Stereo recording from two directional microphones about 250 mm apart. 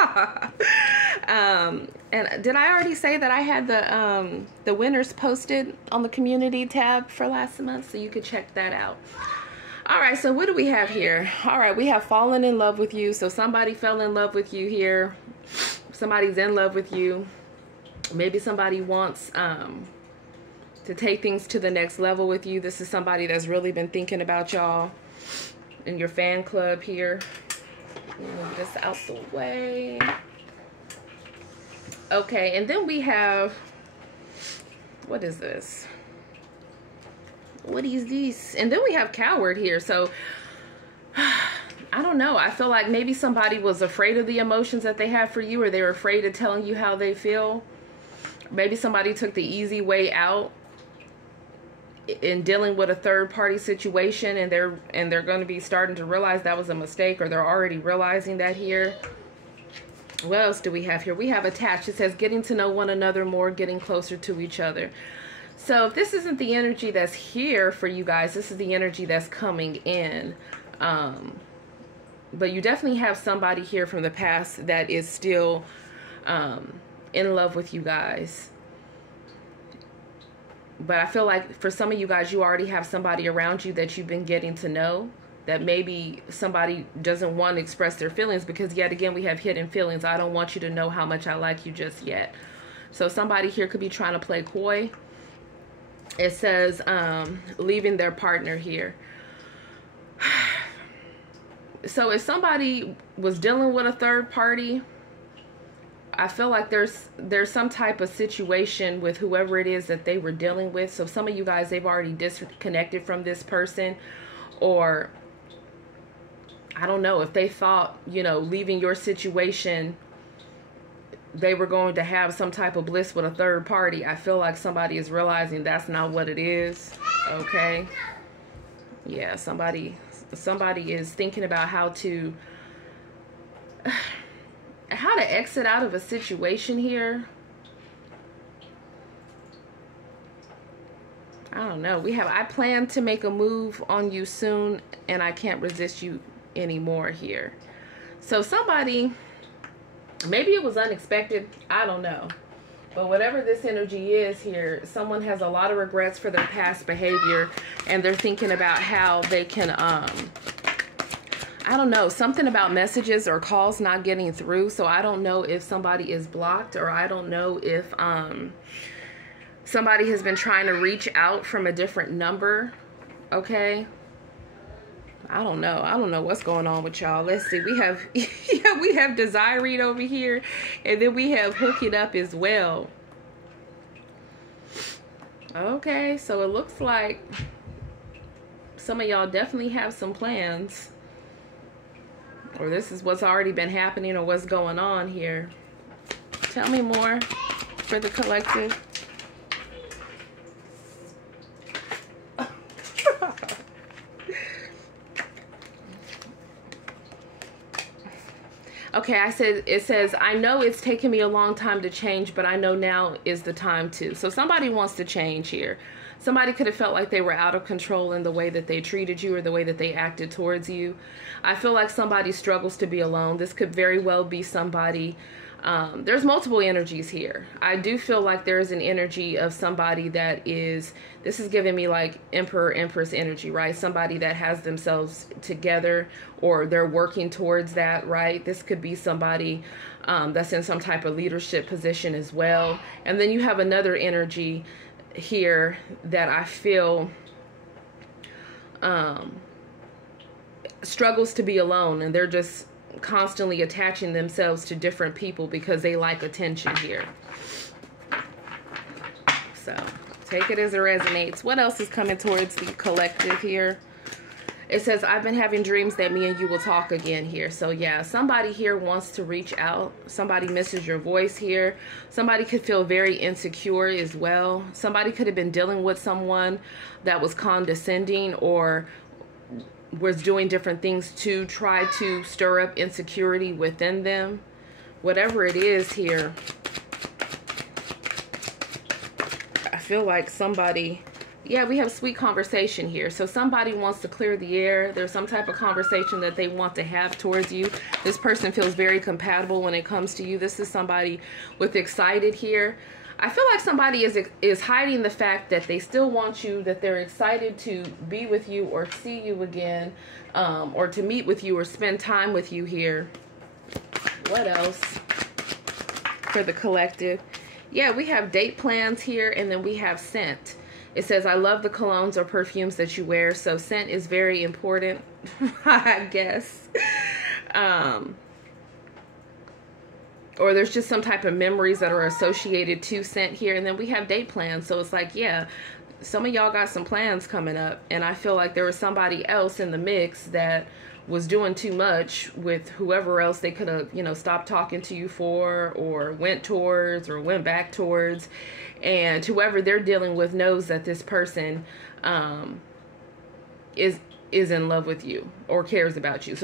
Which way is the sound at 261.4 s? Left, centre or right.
Right.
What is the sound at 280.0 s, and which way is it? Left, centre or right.
Speech, right.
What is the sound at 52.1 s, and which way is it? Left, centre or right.
Speech, right.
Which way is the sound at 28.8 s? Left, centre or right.
Right.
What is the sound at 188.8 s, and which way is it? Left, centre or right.
A woman's voice, right.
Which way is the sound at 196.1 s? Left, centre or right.
Right.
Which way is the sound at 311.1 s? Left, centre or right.
Right.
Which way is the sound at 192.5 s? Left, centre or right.
Right.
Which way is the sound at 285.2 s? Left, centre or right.
Right.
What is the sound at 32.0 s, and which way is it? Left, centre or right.
A woman's voice, right.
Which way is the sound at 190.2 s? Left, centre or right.
Right.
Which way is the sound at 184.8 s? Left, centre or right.
Right.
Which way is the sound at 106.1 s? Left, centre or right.
Right.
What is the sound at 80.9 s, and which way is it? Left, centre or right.
A woman's voice, right.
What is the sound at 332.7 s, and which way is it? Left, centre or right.
Speech, right.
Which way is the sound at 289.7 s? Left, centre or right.
Right.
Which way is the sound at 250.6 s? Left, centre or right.
Right.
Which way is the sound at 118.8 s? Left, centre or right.
Right.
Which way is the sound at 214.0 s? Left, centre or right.
Right.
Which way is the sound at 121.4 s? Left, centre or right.
Right.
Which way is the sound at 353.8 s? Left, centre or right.
Right.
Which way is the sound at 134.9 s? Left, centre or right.
Right.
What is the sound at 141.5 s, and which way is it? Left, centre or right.
Speech, right.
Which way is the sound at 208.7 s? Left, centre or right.
Right.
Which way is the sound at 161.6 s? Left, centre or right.
Right.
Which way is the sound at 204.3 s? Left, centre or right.
Right.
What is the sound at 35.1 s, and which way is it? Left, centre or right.
A woman's voice, right.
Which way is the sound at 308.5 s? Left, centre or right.
Right.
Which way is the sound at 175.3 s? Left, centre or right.
Right.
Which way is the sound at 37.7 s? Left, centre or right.
Right.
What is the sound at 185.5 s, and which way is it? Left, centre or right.
A woman's voice, right.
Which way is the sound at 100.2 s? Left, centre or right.
Right.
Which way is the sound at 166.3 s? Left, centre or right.
Right.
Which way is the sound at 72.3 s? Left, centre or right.
Right.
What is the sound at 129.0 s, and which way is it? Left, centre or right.
Speech, right.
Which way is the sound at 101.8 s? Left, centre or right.
Right.